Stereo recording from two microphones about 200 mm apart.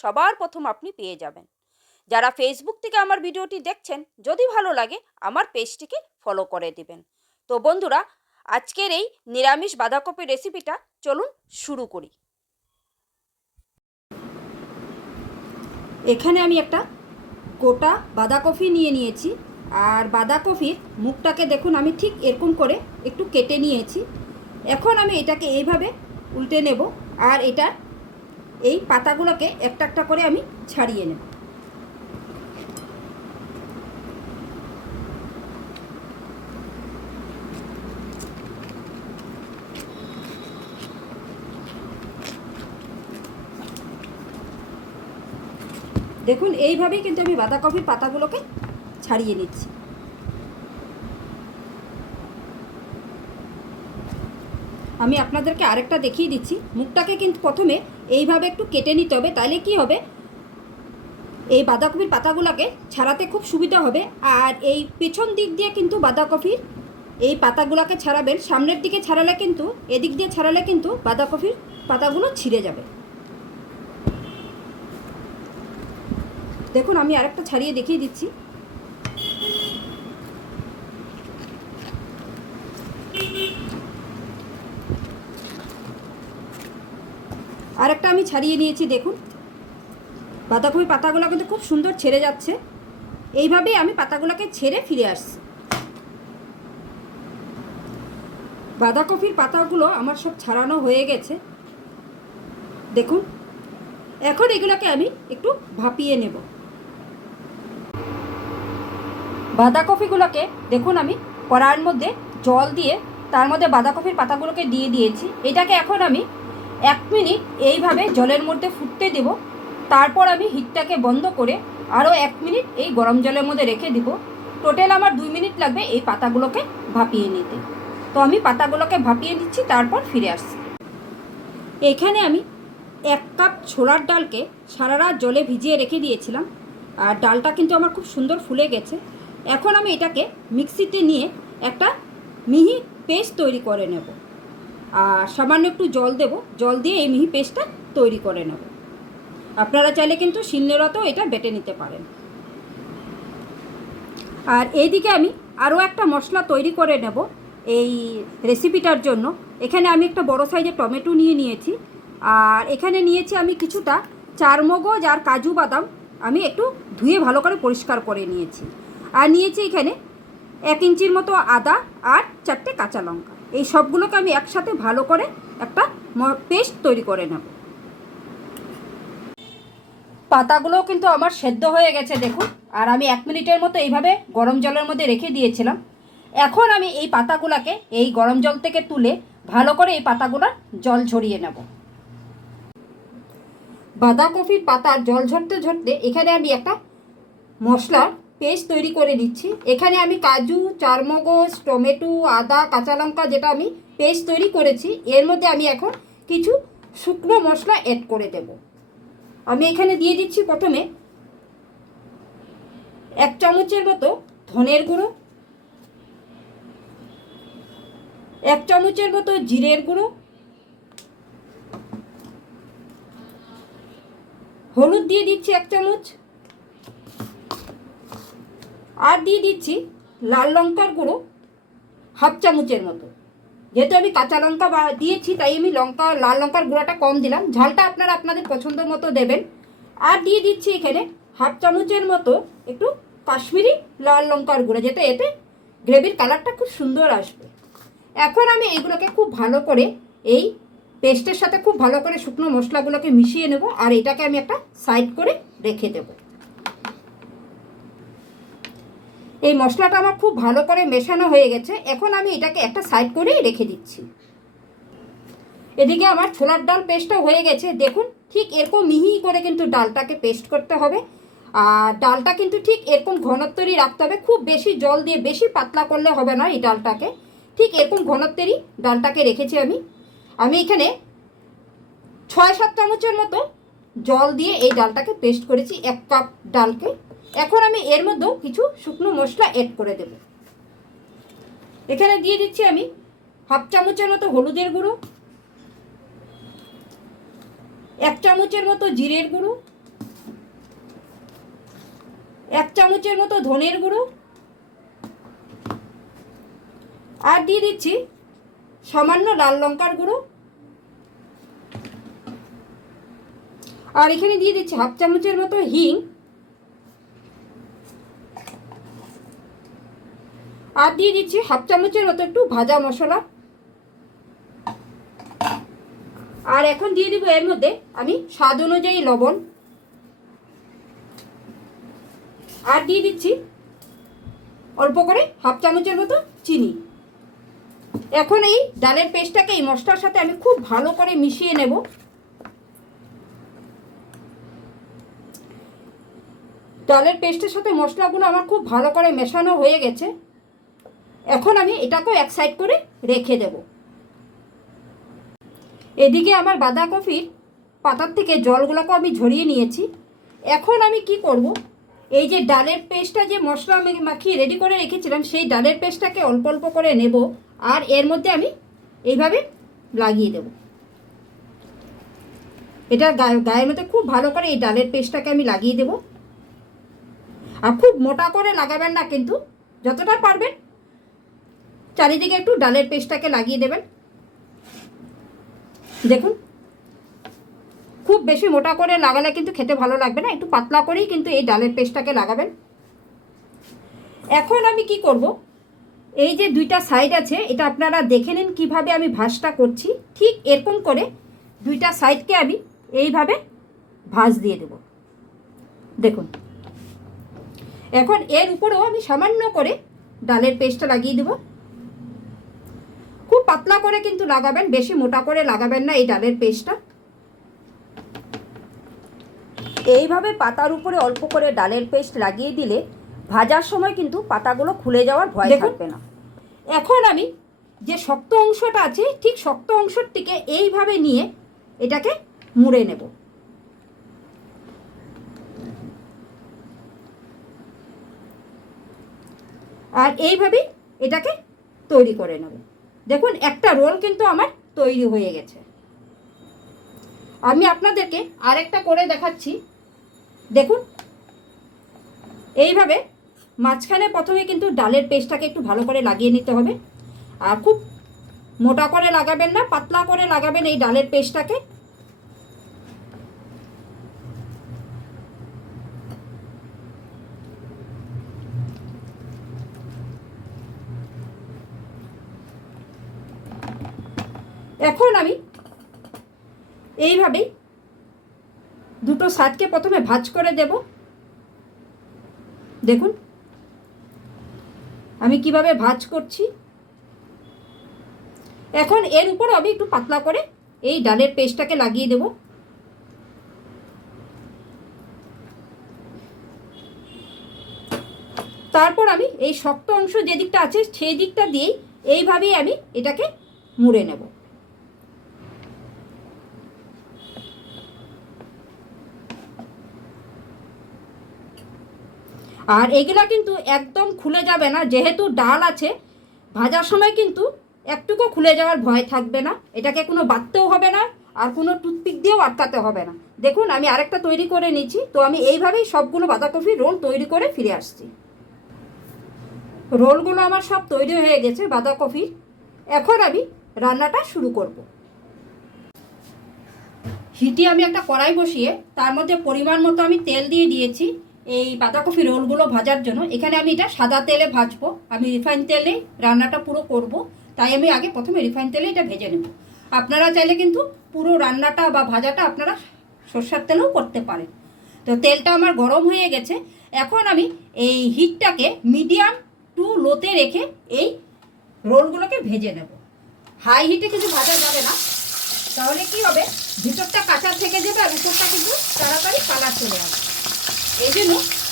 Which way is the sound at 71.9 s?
35° right (ahead or behind).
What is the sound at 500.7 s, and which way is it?
A woman's voice, 25° left (ahead or behind).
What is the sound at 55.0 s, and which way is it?
A woman's voice, 40° right (ahead or behind).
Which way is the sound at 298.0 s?
35° left (ahead or behind).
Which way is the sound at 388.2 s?
10° left (ahead or behind).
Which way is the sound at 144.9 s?
25° right (ahead or behind).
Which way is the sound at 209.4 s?
20° left (ahead or behind).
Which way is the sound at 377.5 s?
15° left (ahead or behind).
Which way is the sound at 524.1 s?
10° left (ahead or behind).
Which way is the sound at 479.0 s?
20° left (ahead or behind).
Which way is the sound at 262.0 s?
15° left (ahead or behind).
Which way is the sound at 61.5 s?
40° right (ahead or behind).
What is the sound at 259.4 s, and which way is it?
A woman's voice, 15° left (ahead or behind).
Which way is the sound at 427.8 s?
20° left (ahead or behind).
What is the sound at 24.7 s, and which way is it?
A woman's voice, 40° right (ahead or behind).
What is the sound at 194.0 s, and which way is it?
A woman's voice, 20° left (ahead or behind).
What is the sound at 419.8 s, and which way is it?
A woman's voice, 15° left (ahead or behind).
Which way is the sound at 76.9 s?
40° right (ahead or behind).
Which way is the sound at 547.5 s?
45° right (ahead or behind).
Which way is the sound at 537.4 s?
45° right (ahead or behind).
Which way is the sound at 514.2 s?
25° left (ahead or behind).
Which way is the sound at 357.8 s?
15° left (ahead or behind).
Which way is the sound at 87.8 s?
40° right (ahead or behind).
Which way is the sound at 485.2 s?
20° left (ahead or behind).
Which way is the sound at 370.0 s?
15° left (ahead or behind).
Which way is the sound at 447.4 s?
20° left (ahead or behind).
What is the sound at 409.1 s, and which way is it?
A woman's voice, 15° left (ahead or behind).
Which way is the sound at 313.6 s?
20° left (ahead or behind).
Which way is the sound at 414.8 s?
15° left (ahead or behind).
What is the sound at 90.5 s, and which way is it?
A woman's voice, 35° right (ahead or behind).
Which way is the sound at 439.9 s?
15° left (ahead or behind).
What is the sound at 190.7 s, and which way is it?
A woman's voice, 5° left (ahead or behind).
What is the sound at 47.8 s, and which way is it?
A woman's voice, 40° right (ahead or behind).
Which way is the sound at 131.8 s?
30° right (ahead or behind).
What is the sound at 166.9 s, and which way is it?
A child's voice, 10° right (ahead or behind).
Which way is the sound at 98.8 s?
40° right (ahead or behind).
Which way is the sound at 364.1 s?
30° left (ahead or behind).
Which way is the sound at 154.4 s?
10° right (ahead or behind).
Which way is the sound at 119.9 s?
10° left (ahead or behind).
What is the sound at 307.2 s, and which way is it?
A woman's voice, 35° left (ahead or behind).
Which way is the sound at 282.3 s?
20° left (ahead or behind).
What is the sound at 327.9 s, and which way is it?
A woman's voice, 20° left (ahead or behind).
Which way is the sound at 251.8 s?
20° left (ahead or behind).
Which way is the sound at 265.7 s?
20° left (ahead or behind).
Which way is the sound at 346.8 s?
25° left (ahead or behind).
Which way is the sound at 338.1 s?
10° left (ahead or behind).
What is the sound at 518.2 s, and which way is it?
A woman's voice, 20° left (ahead or behind).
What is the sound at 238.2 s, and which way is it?
Speech, 25° left (ahead or behind).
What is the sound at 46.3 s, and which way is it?
A woman's voice, 40° right (ahead or behind).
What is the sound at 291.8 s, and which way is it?
A woman's voice, 35° left (ahead or behind).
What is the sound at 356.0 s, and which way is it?
A woman's voice, 20° left (ahead or behind).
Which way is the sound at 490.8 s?
25° left (ahead or behind).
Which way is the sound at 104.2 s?
40° right (ahead or behind).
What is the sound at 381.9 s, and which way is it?
A woman's voice, 20° left (ahead or behind).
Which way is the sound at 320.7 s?
25° left (ahead or behind).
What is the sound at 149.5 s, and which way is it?
A woman's voice, 30° right (ahead or behind).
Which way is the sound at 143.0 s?
30° right (ahead or behind).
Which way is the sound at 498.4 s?
20° left (ahead or behind).